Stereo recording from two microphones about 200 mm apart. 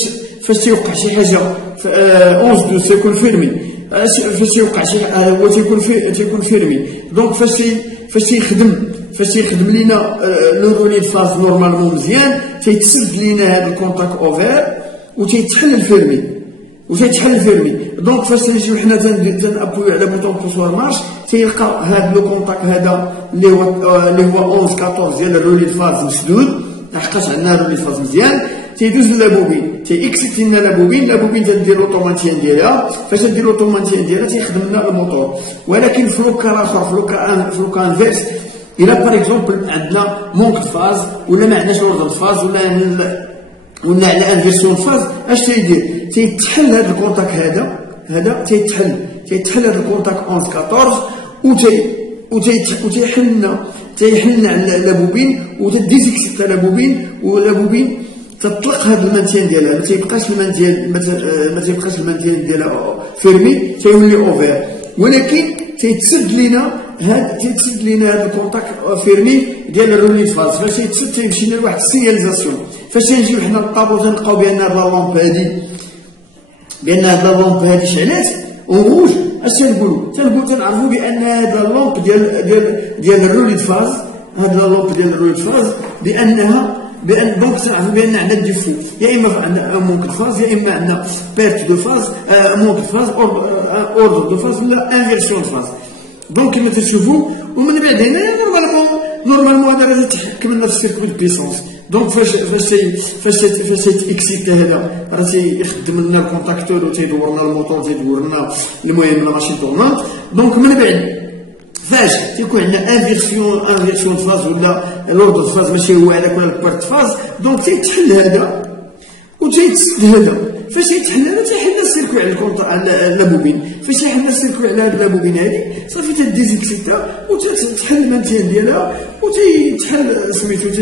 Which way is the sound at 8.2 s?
30° right (ahead or behind).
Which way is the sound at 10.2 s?
30° right (ahead or behind).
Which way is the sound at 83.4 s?
30° right (ahead or behind).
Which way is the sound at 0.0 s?
30° right (ahead or behind).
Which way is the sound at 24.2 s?
25° right (ahead or behind).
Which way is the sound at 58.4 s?
25° right (ahead or behind).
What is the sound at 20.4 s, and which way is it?
A man's voice, 25° right (ahead or behind).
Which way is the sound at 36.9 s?
25° right (ahead or behind).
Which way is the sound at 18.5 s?
25° right (ahead or behind).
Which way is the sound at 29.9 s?
25° right (ahead or behind).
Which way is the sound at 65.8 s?
25° right (ahead or behind).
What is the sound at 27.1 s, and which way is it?
A man's voice, 25° right (ahead or behind).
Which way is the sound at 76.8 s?
25° right (ahead or behind).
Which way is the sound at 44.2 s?
30° right (ahead or behind).